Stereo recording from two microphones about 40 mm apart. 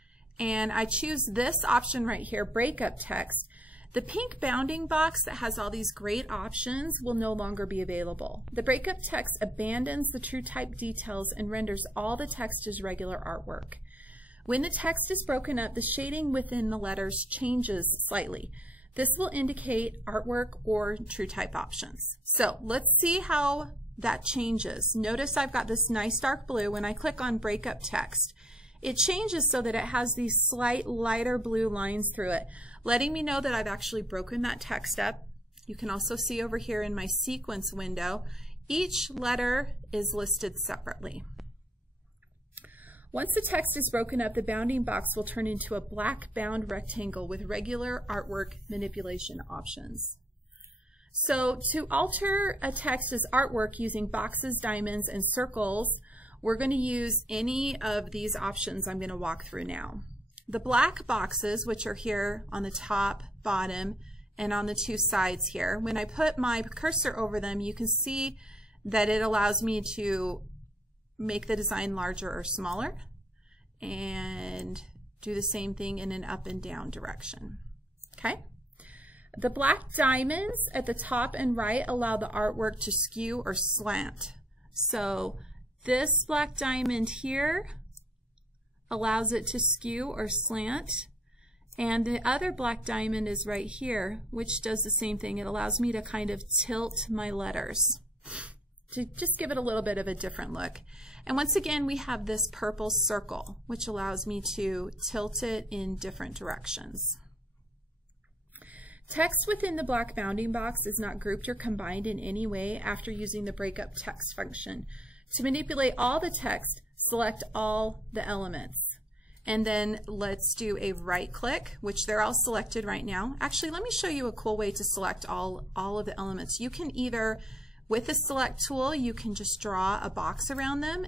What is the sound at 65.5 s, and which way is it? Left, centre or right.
A woman's voice, centre.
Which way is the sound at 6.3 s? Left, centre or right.
Right.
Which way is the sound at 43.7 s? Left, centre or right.
Right.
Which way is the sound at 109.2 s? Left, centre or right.
Right.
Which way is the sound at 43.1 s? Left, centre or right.
Right.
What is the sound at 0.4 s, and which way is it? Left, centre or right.
A woman's voice, right.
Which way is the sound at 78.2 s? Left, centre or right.
Right.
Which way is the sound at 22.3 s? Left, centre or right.
Right.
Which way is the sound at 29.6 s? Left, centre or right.
Right.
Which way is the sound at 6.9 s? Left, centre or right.
Right.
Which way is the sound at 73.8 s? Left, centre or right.
Centre.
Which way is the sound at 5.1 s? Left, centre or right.
Centre.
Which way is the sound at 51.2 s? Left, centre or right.
Right.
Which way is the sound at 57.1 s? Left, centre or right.
Centre.